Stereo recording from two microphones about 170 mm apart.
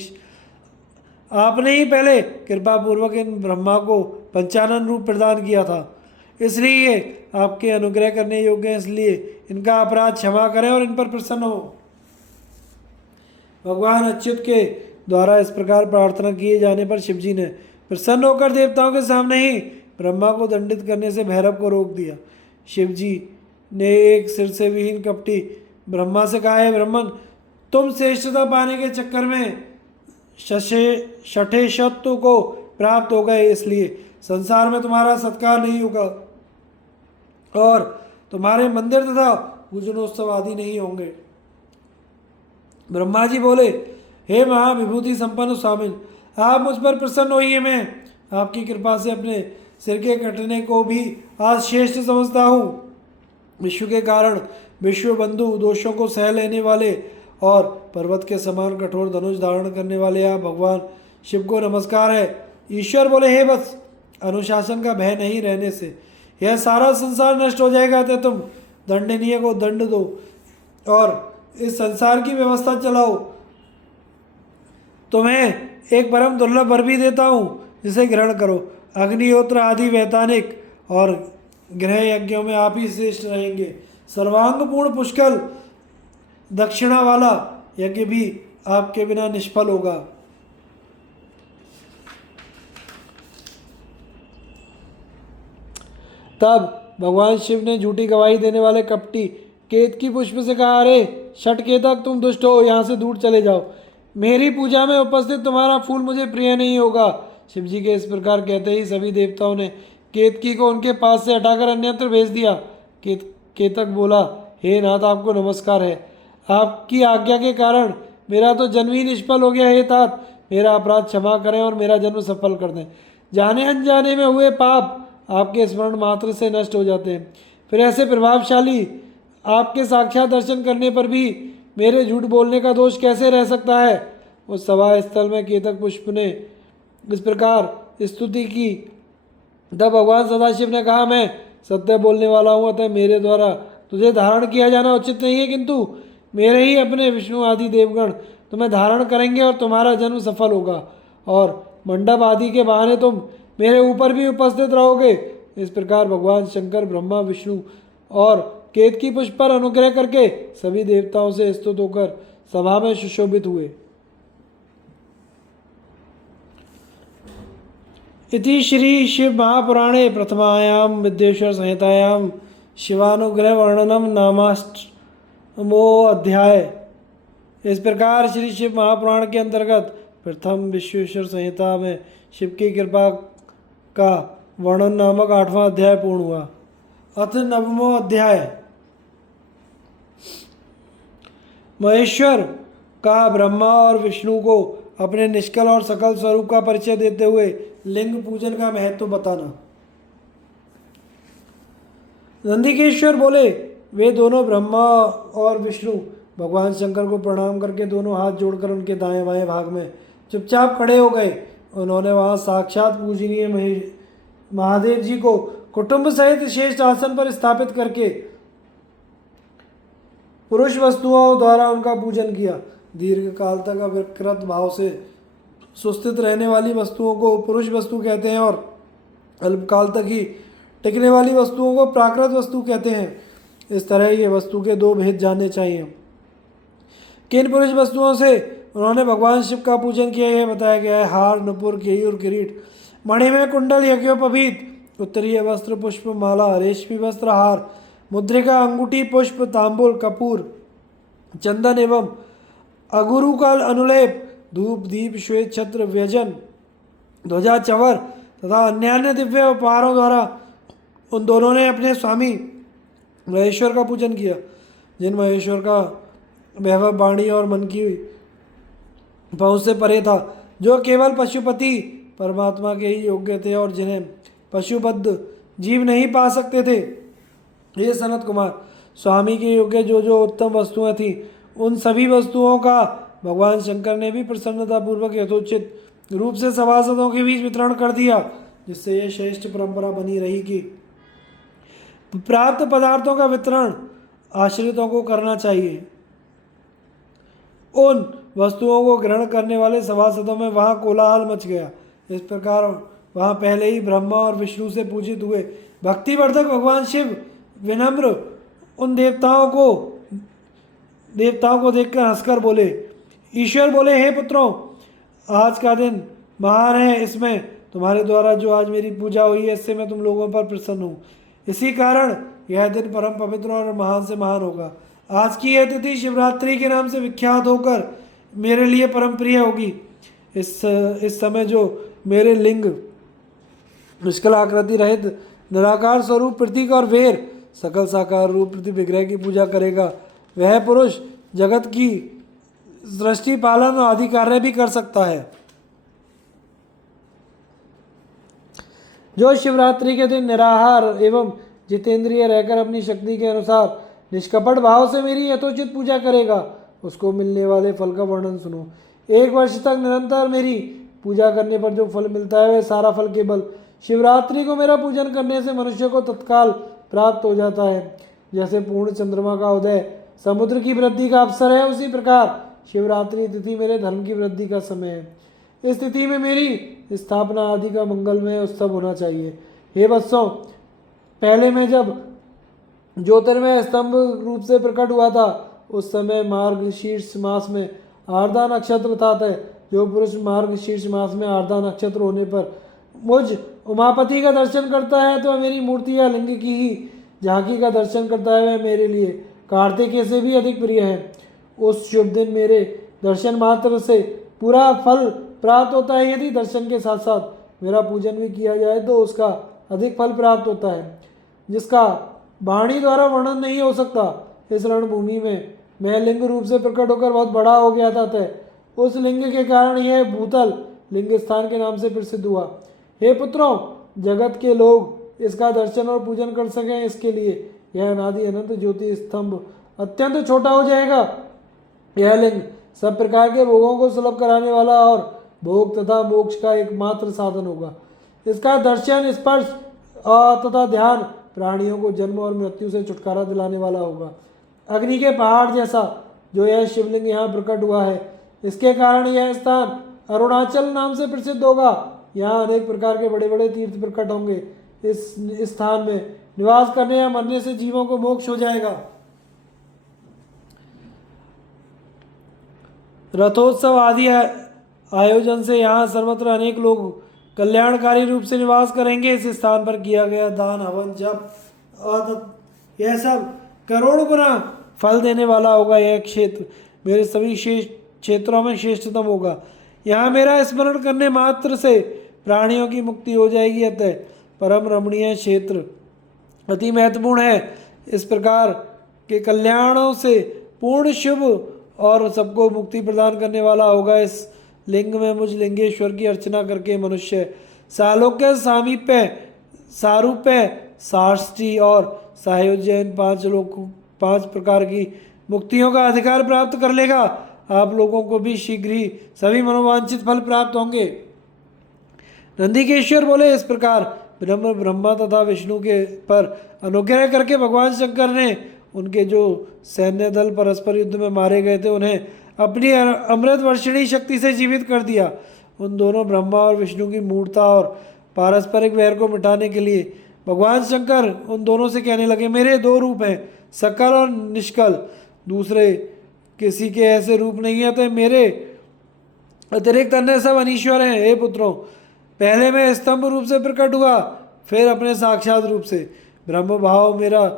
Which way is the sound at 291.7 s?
40° left (ahead or behind).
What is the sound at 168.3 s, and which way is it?
A man's voice, 35° left (ahead or behind).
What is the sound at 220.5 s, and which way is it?
A man's voice, 20° left (ahead or behind).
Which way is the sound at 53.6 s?
35° left (ahead or behind).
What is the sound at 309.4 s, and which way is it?
A man's voice, 35° left (ahead or behind).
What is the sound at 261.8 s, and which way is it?
Speech, 35° left (ahead or behind).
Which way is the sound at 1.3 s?
50° left (ahead or behind).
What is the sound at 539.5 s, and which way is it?
A man's voice, 45° left (ahead or behind).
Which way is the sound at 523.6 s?
45° left (ahead or behind).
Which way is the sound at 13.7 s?
35° left (ahead or behind).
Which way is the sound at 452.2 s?
25° left (ahead or behind).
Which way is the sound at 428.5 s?
20° left (ahead or behind).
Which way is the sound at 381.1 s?
30° left (ahead or behind).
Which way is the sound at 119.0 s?
35° left (ahead or behind).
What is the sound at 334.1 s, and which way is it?
Speech, 30° left (ahead or behind).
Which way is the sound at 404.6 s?
30° left (ahead or behind).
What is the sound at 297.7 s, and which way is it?
Speech, 35° left (ahead or behind).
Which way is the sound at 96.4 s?
30° left (ahead or behind).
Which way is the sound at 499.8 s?
40° left (ahead or behind).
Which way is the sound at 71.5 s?
35° left (ahead or behind).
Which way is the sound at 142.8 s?
35° left (ahead or behind).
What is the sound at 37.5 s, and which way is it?
Speech, 45° left (ahead or behind).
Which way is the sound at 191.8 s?
40° left (ahead or behind).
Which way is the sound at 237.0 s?
30° left (ahead or behind).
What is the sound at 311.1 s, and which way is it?
A man's voice, 40° left (ahead or behind).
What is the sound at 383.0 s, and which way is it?
A man's voice, 25° left (ahead or behind).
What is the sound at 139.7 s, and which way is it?
Speech, 35° left (ahead or behind).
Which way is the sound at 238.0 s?
30° left (ahead or behind).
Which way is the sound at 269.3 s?
35° left (ahead or behind).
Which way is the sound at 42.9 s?
35° left (ahead or behind).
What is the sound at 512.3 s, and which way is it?
A man's voice, 45° left (ahead or behind).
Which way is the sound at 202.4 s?
30° left (ahead or behind).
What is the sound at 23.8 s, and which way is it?
Speech, 45° left (ahead or behind).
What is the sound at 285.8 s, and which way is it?
Speech, 30° left (ahead or behind).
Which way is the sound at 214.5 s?
20° left (ahead or behind).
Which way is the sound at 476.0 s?
35° left (ahead or behind).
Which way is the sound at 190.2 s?
30° left (ahead or behind).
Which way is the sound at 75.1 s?
45° left (ahead or behind).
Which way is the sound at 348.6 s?
25° left (ahead or behind).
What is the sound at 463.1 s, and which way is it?
A man's voice, 30° left (ahead or behind).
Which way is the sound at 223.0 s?
35° left (ahead or behind).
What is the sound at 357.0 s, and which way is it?
Speech, 20° left (ahead or behind).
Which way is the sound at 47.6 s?
35° left (ahead or behind).